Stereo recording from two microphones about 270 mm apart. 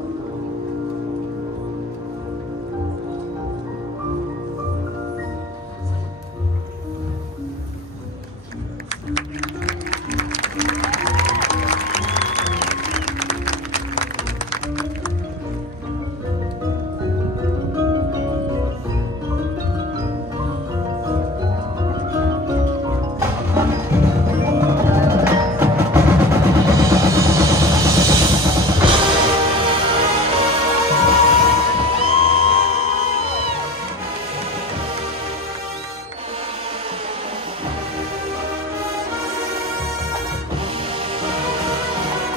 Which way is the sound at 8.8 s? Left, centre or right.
Left.